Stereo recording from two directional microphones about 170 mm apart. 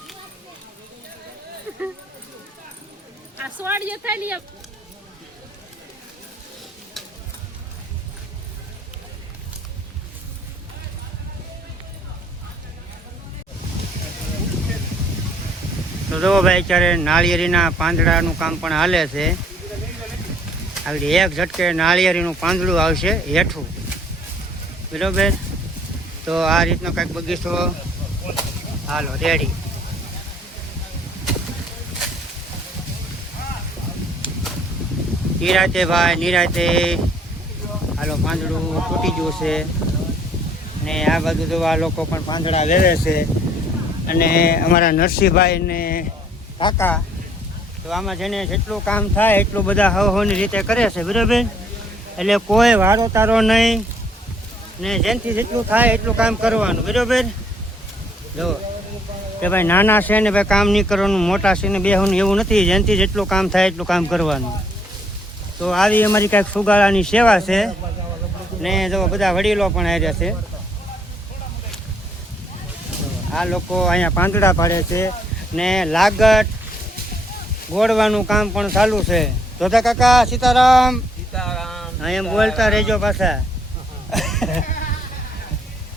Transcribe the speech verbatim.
આ સોડિયો થાલી તો જો ભાઈ અત્યારે નાળિયેરીના પાંદડાનું કામ પણ હાલે છે. આવી એક ઝટકે નાળિયેરીનું પાંદડું આવશે હેઠું, બરાબર. તો આ રીતનો કંઈક બગીચો હાલો રેડી. નિરાતે ભાઈ નિરાતે હાલો પાંદડું તૂટી ગયું છે ને આ બધું તો આ લોકો પણ પાંદડા વેવે છે. અને અમારા નરસિંહભાઈ ને કાકા તો આમાં જેને જેટલું કામ થાય એટલું બધા હવની રીતે કરે છે, બરાબર. એટલે કોઈ વારો તારો નહીં ને જેનથી જેટલું થાય એટલું કામ કરવાનું, બરાબર. જો કે ભાઈ નાના છે ને ભાઈ કામ નહીં કરવાનું, મોટા છે ને બેહવાનું એવું નથી. જેનથી જેટલું કામ થાય એટલું કામ કરવાનું. તો આવી અમારી કાંઈક સુગાળાની સેવા છે ને જો બધા વડીલો પણ આવ્યા છે. આ લોકો અહીંયા પાંદડા પાડે છે ને લાગટ ગોળવાનું કામ પણ ચાલુ છે. જોતા કાકા સીતારામ સીતારામ એમ બોલતા રહેજો પાછા.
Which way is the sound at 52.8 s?
15° right (ahead or behind).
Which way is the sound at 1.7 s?
10° right (ahead or behind).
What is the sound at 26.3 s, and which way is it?
Speech, centre (ahead or behind).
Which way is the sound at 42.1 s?
20° left (ahead or behind).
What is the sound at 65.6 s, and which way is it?
Speech, centre (ahead or behind).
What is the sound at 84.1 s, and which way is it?
Cough, centre (ahead or behind).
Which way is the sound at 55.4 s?
10° right (ahead or behind).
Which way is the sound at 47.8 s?
Centre (ahead or behind).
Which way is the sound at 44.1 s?
65° left (ahead or behind).